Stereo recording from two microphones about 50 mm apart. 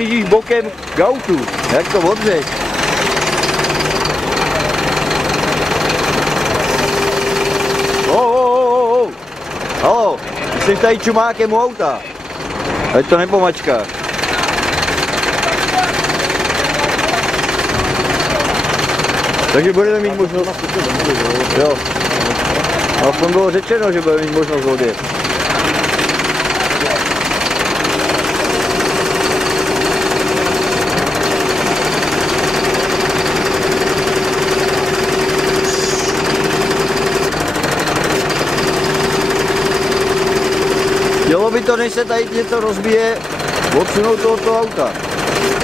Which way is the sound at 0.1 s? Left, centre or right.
Centre.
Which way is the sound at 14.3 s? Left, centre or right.
Centre.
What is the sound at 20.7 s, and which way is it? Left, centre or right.
Speech, centre.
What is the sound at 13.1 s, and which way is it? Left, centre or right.
Speech, right.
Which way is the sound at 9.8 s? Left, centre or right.
Centre.